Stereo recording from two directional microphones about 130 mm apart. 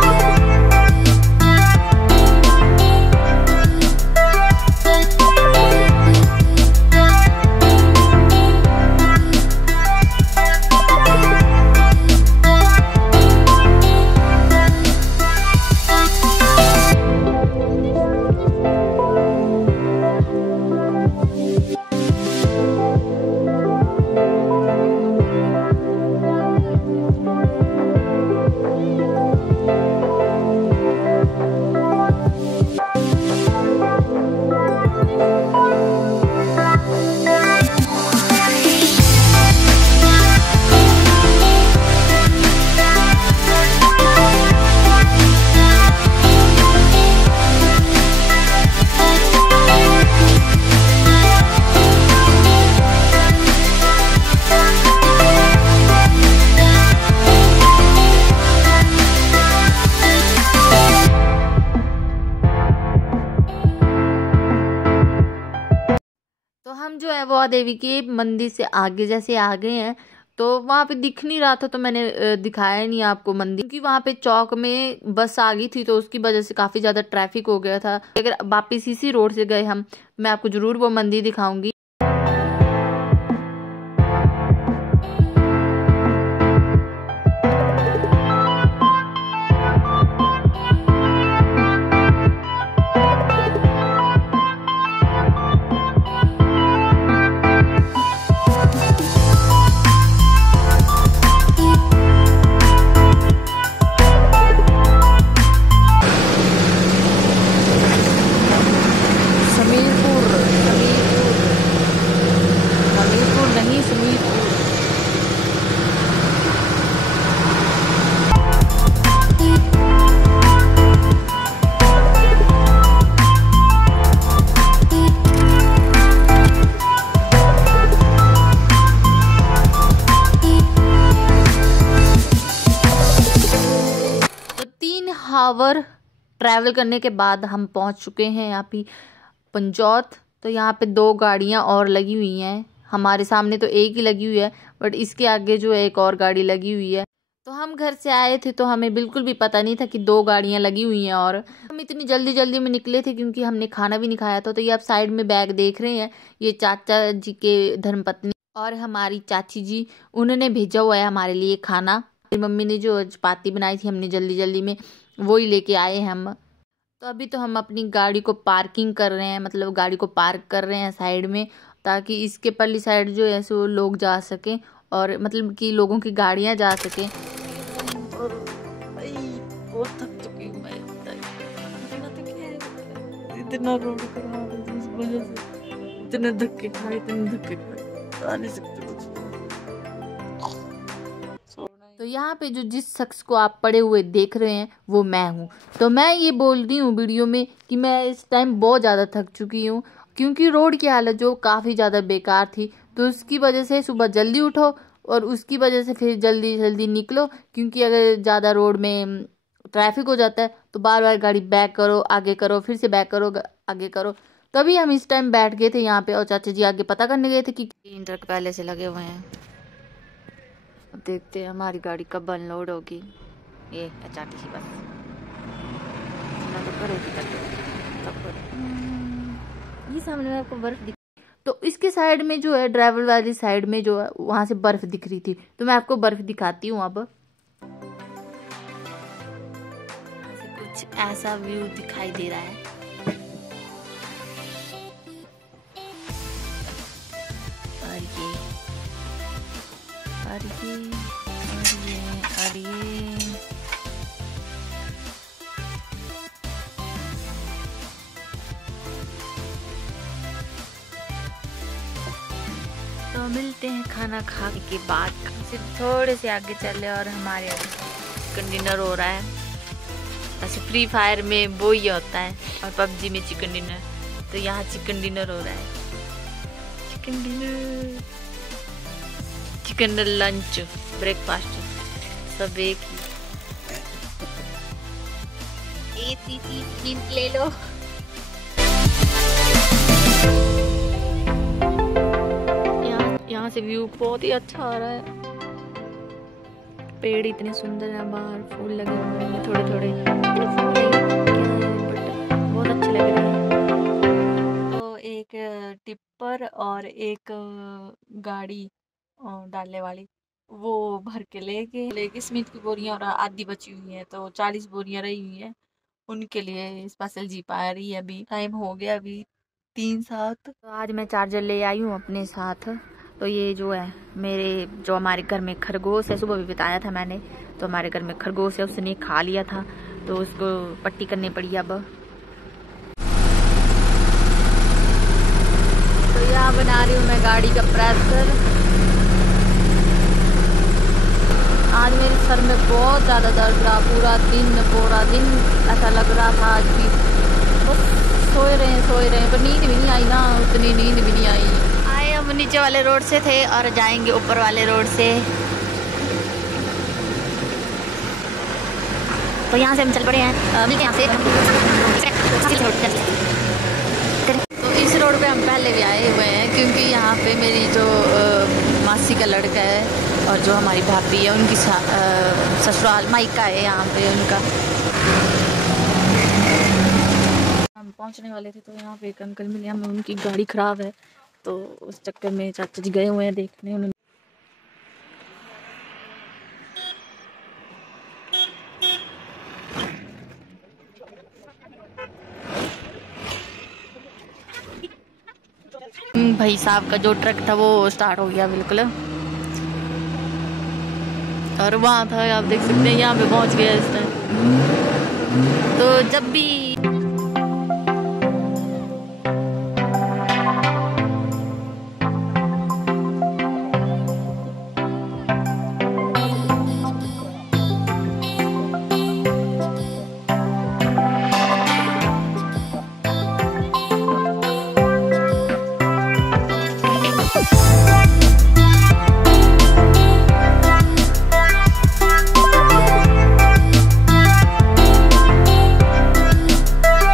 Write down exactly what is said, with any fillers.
हम जो है वो देवी के मंदिर से आगे जैसे आ गए हैं, तो वहाँ पे दिख नहीं रहा था तो मैंने दिखाया नहीं आपको मंदिर, क्योंकि वहाँ पे चौक में बस आ गई थी तो उसकी वजह से काफ़ी ज़्यादा ट्रैफिक हो गया था। अगर वापिस इसी रोड से गए हम, मैं आपको ज़रूर वो मंदिर दिखाऊंगी। आवर ट्रैवल करने के बाद हम पहुंच चुके हैं यहाँ पे पंजौत। तो यहाँ पे दो गाड़ियाँ और लगी हुई हैं, हमारे सामने तो एक ही लगी हुई है बट इसके आगे जो है एक और गाड़ी लगी हुई है। तो हम घर से आए थे तो हमें बिल्कुल भी पता नहीं था कि दो गाड़ियाँ लगी हुई हैं, और हम इतनी जल्दी जल्दी में निकले थे क्योंकि हमने खाना भी नहीं खाया था। तो ये आप साइड में बैग देख रहे हैं, ये चाचा जी के धर्मपत्नी और हमारी चाची जी, उन्होंने भेजा हुआ है हमारे लिए खाना। मेरी मम्मी ने जो चपाती बनाई थी हमने जल्दी जल्दी में वही लेके आए हैं हम। तो अभी तो हम अपनी गाड़ी को पार्किंग कर रहे हैं, मतलब गाड़ी को पार्क कर रहे हैं साइड में, ताकि इसके पल्ली साइड जो है सो लोग जा सकें और मतलब कि लोगों की गाड़ियां जा सकें। और बहुत थक चुकी हूँ मैं, इतना रोड खराब है इस वजह से, इतने धक्के खाए इतने धक्के खाए आ नहीं सकते। तो यहाँ पे जो जिस शख्स को आप पड़े हुए देख रहे हैं वो मैं हूँ। तो मैं ये बोल रही हूँ वीडियो में कि मैं इस टाइम बहुत ज़्यादा थक चुकी हूँ, क्योंकि रोड की हालत जो काफ़ी ज़्यादा बेकार थी। तो उसकी वजह से सुबह जल्दी उठो और उसकी वजह से फिर जल्दी जल्दी निकलो, क्योंकि अगर ज़्यादा रोड में ट्रैफिक हो जाता है तो बार बार गाड़ी बैक करो, आगे करो, फिर से बैक करो, आगे करो। तभी हम इस टाइम बैठ गए थे यहाँ पे और चाचा जी आगे पता करने गए थे कि तीन ट्रक पहले से लगे हुए हैं। अब देखते हैं हमारी गाड़ी कब अनलोड होगी। ये अचाटी सी बस तो करेगी ये सामने में आपको बर्फ दिख, तो इसके साइड में जो है ड्राइवर वाली साइड में जो है वहाँ से बर्फ दिख रही थी, तो मैं आपको बर्फ दिखाती हूँ। अब कुछ ऐसा व्यू दिखाई दे रहा है। और ये और ये और ये और ये तो मिलते हैं खाना खाने के बाद। सिर्फ थोड़े से आगे चले और हमारे चिकन डिनर हो रहा है। ऐसे फ्री फायर में वो ही होता है और पबजी में चिकन डिनर, तो यहाँ चिकन डिनर हो रहा है। Chicken dinner, chicken lunch, breakfast सब एक ही। एक तीन ले लो। यहाँ से व्यू बहुत ही अच्छा आ रहा है। पेड़ इतने सुंदर हैं, बाहर फूल लगे हुए हैं थोड़े थोड़े, बहुत अच्छे लग रहे हैं। तो एक टिप्पर और एक गाड़ी डालने वाली वो भर के लेके लेके स्मिथ की बोरियां और आधी बची हुई है, तो चालीस बोरियां रही हुई है, उनके लिए स्पेशल जीप आ रही है। अभी टाइम हो गया अभी तीन सात। तो आज मैं चार्जर ले आई हूँ अपने साथ। तो ये जो है मेरे जो हमारे घर में खरगोश है, सुबह भी बताया था मैंने, तो हमारे घर में खरगोश है, उसने खा लिया था तो उसको पट्टी करनी पड़ी अब। तो यहाँ बना रही हूँ मैं गाड़ी का प्रेशर। आज मेरे सर में बहुत ज़्यादा दर्द रहा, पूरा दिन पूरा दिन ऐसा लग रहा था। आज भी बस सोए रहे सोए रहे पर नींद भी नहीं आई ना, उतनी नींद भी नहीं आई। हम नीचे वाले रोड से थे और जाएंगे ऊपर वाले रोड से। तो यहाँ से हम चल पड़े हैं नीचे यहाँ से। तो इस रोड पे हम पहले भी आए हुए हैं, क्योंकि यहाँ पे मेरी जो आ, मासी का लड़का है और जो हमारी भाभी है उनकी ससुराल मायका है यहाँ पे उनका। हम पहुँचने वाले थे तो यहाँ पे एक अंकल मिले हमें, उनकी गाड़ी खराब है तो उस चक्कर में चाचा जी गए हुए हैं देखने। उन्होंने भाई साहब का जो ट्रक था वो स्टार्ट हो गया बिल्कुल, और वहाँ था आप देख सकते हैं, यहाँ पे पहुँच गया इस टाइम। तो जब भी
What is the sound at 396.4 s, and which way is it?
Speech, 35° right (ahead or behind).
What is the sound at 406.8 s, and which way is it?
Music, centre (ahead or behind).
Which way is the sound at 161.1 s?
30° left (ahead or behind).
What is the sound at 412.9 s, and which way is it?
Music, centre (ahead or behind).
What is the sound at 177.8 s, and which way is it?
Music, centre (ahead or behind).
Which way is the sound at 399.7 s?
20° left (ahead or behind).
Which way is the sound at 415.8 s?
Centre (ahead or behind).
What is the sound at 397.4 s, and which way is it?
Speech, 55° right (ahead or behind).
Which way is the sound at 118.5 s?
Centre (ahead or behind).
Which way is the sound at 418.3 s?
Centre (ahead or behind).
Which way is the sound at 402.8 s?
5° right (ahead or behind).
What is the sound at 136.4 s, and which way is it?
A woman's voice, 25° left (ahead or behind).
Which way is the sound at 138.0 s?
25° left (ahead or behind).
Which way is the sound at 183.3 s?
Centre (ahead or behind).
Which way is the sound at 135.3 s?
25° left (ahead or behind).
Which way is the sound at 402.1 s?
5° left (ahead or behind).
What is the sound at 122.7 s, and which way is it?
Music, centre (ahead or behind).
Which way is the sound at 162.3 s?
25° left (ahead or behind).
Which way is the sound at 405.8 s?
20° right (ahead or behind).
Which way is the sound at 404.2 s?
30° left (ahead or behind).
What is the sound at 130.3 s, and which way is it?
Music, centre (ahead or behind).